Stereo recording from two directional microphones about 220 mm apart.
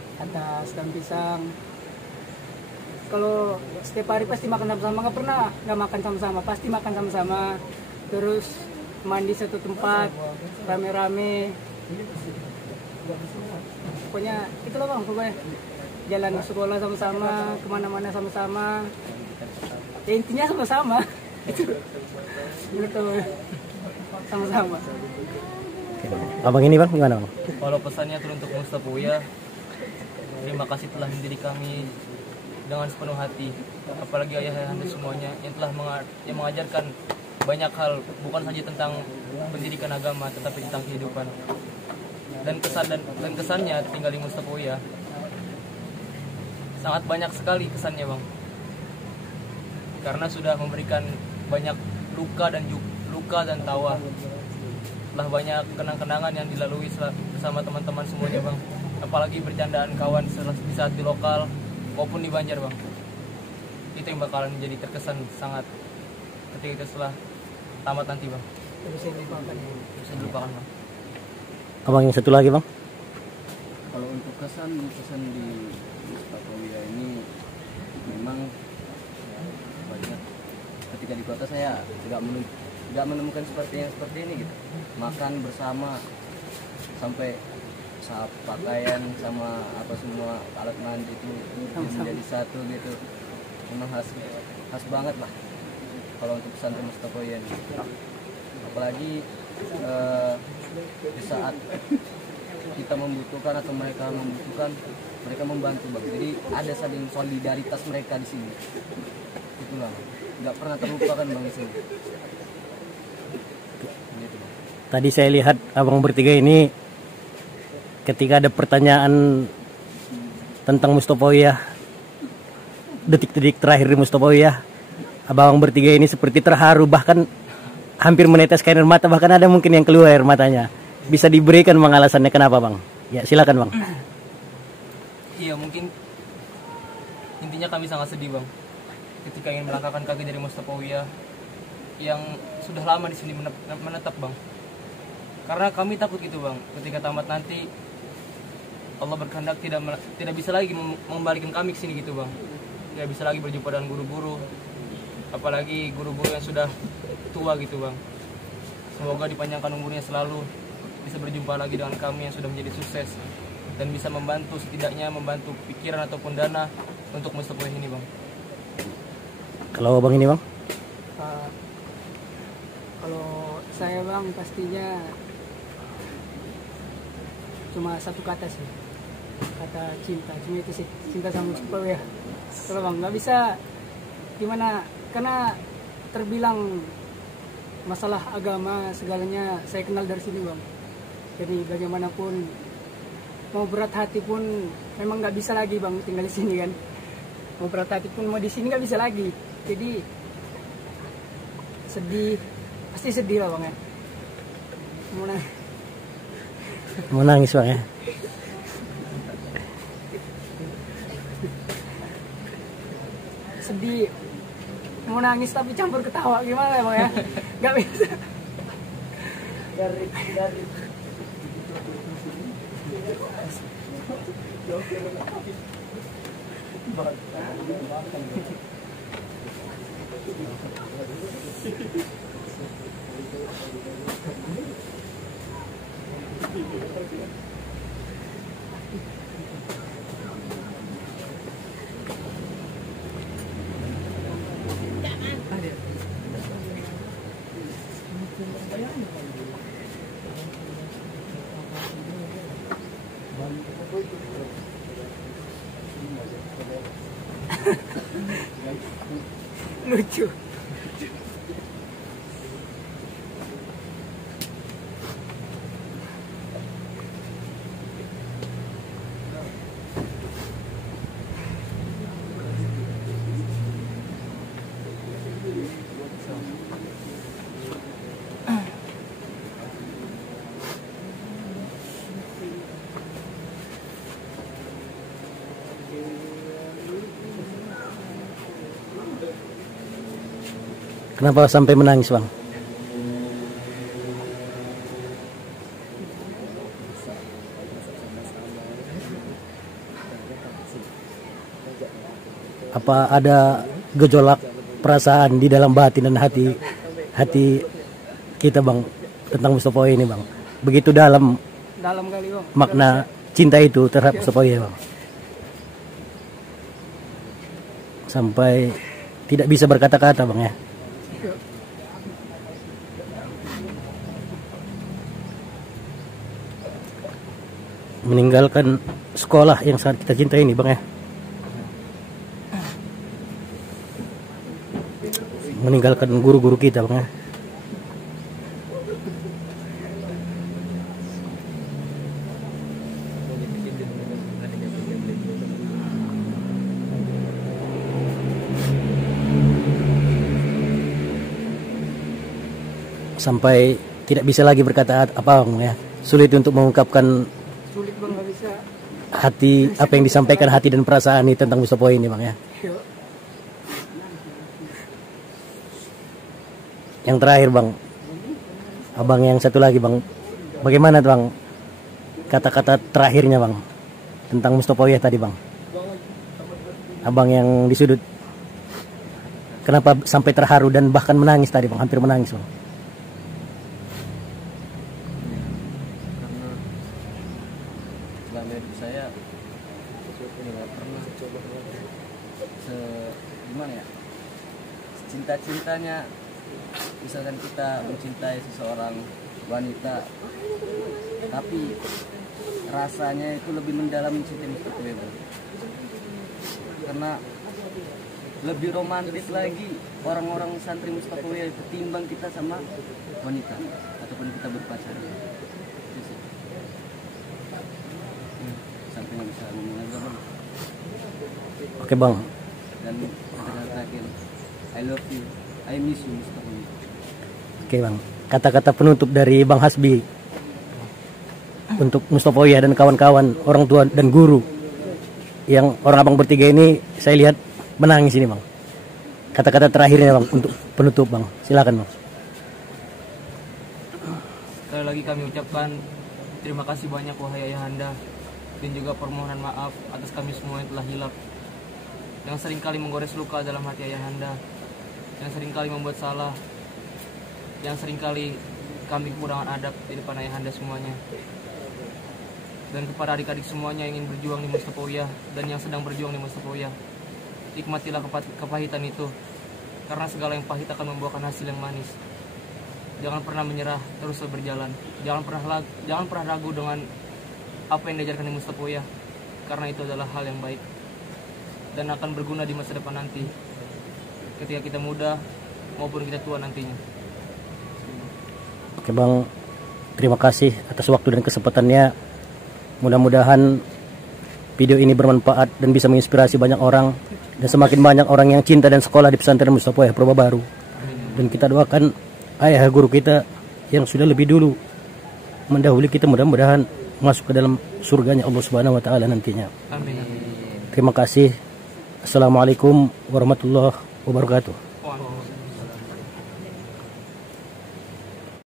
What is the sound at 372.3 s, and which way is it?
Speech, 15° right (ahead or behind).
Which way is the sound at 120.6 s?
10° right (ahead or behind).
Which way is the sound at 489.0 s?
5° right (ahead or behind).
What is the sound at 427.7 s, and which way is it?
A man's voice, 10° right (ahead or behind).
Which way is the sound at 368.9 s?
15° right (ahead or behind).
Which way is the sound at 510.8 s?
10° right (ahead or behind).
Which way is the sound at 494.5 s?
10° right (ahead or behind).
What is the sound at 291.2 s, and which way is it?
A man's voice, 15° right (ahead or behind).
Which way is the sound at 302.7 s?
15° right (ahead or behind).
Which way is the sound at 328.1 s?
10° right (ahead or behind).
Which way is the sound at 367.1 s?
15° right (ahead or behind).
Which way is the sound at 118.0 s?
10° right (ahead or behind).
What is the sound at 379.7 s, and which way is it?
Speech, 15° right (ahead or behind).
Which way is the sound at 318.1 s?
15° right (ahead or behind).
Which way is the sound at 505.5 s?
10° right (ahead or behind).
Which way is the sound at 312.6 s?
15° right (ahead or behind).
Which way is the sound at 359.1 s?
15° right (ahead or behind).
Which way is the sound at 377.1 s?
15° right (ahead or behind).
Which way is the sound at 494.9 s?
10° right (ahead or behind).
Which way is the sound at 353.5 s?
15° right (ahead or behind).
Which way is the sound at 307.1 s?
10° right (ahead or behind).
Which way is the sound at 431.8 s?
10° right (ahead or behind).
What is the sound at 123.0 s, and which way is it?
A man's voice, 10° right (ahead or behind).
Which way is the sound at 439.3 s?
15° right (ahead or behind).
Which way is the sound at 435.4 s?
10° right (ahead or behind).